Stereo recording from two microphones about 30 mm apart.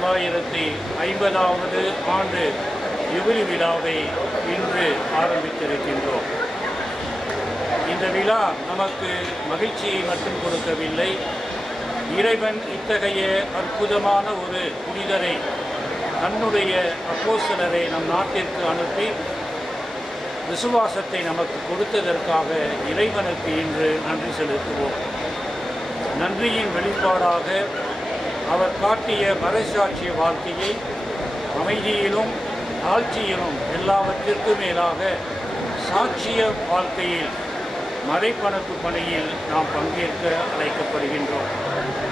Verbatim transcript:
ஆயிரத்தி ஐம்பதாவது ஆண்டு யுபிலி விழாவை இன்று ஆரம்பித்திருக்கின்றோம். இந்த விழா நமக்கு மகிழ்ச்சியை மட்டும் கொடுக்கவில்லை. இறைவன் இத்தகைய அற்புதமான ஒரு புனிதரை, தன்னுடைய அப்போஸ்தலரை நம் நாட்டிற்கு அனுப்பி விசுவாசத்தை நமக்கு கொடுத்ததற்காக இறைவனுக்கு இன்று நன்றி செலுத்துவோம். நன்றியின் வெளிப்பாடாக அவர் காட்டிய மறைசாட்சிய வாழ்க்கையை அமைதியிலும் ஆட்சியிலும் எல்லாவற்றிற்கும் மேலாக சாட்சிய வாழ்க்கையில் மறைப்பணப்பு பணியில் நாம் பங்கேற்க அழைக்கப்படுகின்றோம்.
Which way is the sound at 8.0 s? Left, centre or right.
Centre.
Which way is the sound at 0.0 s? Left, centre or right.
Centre.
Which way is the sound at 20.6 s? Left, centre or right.
Centre.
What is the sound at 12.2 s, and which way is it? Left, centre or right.
Speech, centre.